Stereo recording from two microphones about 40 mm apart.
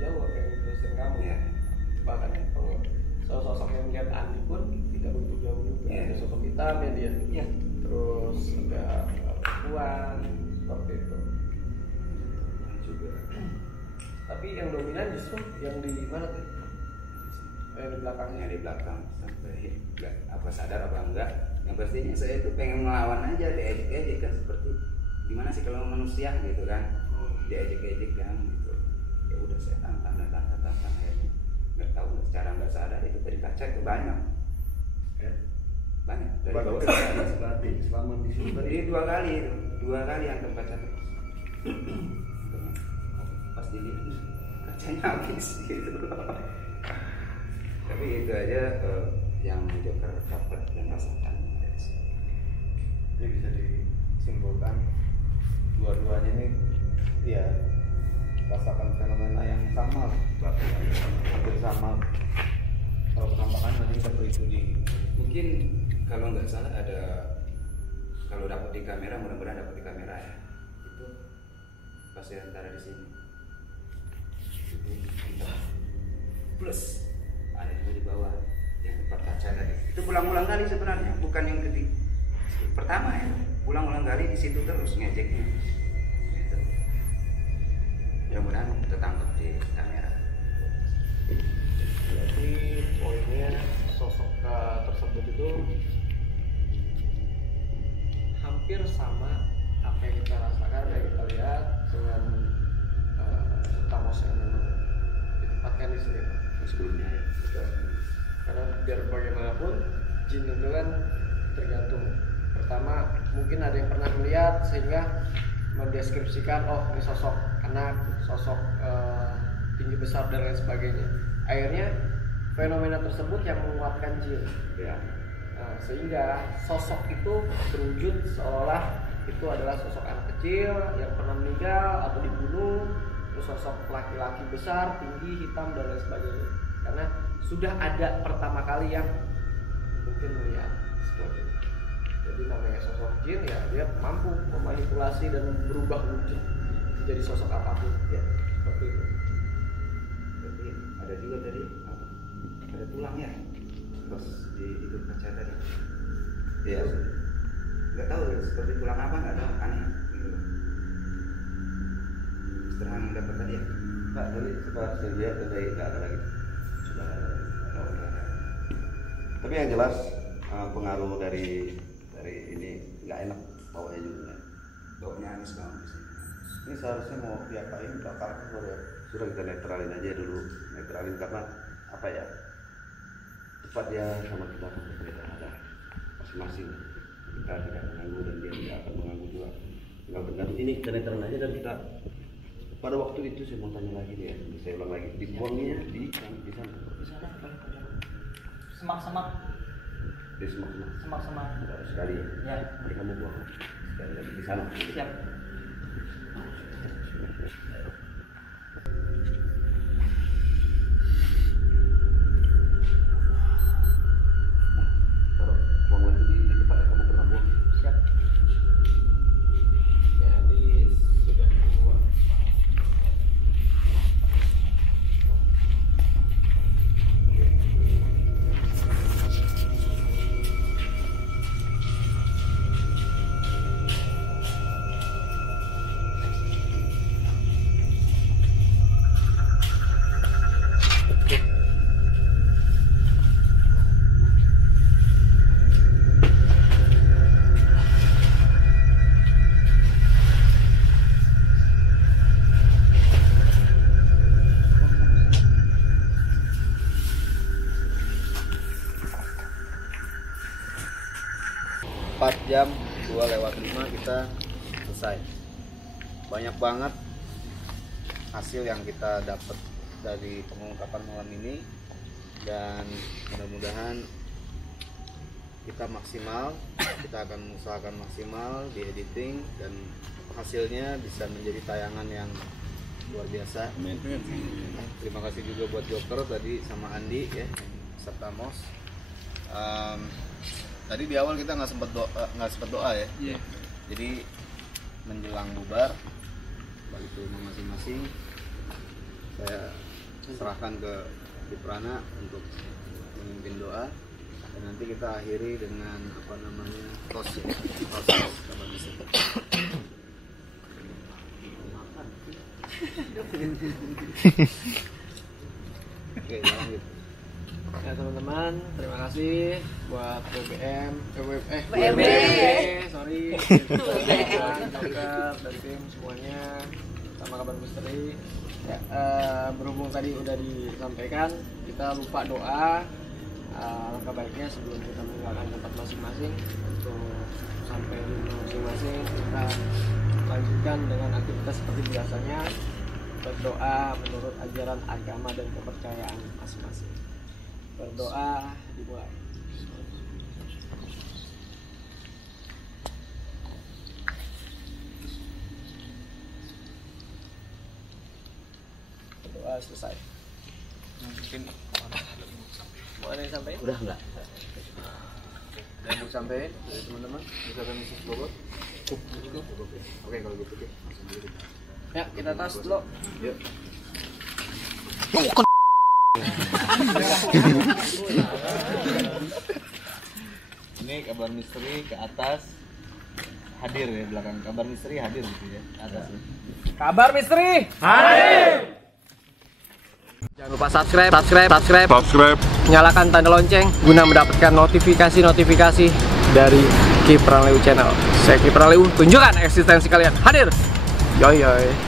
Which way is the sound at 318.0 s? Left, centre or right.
Centre.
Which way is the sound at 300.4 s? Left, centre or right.
Right.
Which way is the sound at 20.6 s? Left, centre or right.
Centre.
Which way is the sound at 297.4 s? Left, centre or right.
Centre.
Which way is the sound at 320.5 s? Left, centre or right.
Centre.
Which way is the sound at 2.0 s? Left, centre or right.
Right.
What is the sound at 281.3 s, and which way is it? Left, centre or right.
Speech, centre.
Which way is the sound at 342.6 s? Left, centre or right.
Centre.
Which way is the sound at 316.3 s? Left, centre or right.
Centre.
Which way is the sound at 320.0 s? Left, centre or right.
Right.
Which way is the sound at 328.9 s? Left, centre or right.
Centre.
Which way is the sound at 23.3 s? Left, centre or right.
Centre.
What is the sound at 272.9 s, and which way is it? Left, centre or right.
Speech, left.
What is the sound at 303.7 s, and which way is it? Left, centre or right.
Speech, centre.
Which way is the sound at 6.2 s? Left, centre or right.
Centre.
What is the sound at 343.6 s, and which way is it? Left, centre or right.
Speech, centre.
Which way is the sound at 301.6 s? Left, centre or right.
Centre.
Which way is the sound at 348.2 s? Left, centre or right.
Right.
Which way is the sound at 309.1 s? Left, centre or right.
Centre.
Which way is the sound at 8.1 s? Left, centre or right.
Centre.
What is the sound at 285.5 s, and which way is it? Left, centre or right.
Speech, left.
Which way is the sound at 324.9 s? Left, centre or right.
Centre.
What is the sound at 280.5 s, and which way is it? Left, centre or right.
Speech, right.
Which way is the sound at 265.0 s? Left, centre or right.
Right.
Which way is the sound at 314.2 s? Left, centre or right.
Left.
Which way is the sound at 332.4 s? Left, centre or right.
Right.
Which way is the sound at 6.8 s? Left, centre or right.
Right.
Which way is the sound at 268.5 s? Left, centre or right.
Centre.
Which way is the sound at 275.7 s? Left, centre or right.
Centre.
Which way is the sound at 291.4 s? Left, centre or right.
Left.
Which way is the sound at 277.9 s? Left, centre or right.
Centre.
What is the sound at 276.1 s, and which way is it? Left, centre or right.
Speech, centre.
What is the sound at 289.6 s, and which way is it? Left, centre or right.
Speech, centre.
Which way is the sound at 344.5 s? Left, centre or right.
Right.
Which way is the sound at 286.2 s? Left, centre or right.
Centre.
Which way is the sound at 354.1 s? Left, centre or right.
Right.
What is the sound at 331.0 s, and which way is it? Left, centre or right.
Speech, centre.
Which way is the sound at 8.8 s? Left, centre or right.
Centre.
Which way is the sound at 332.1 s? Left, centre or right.
Centre.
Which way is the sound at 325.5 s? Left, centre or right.
Centre.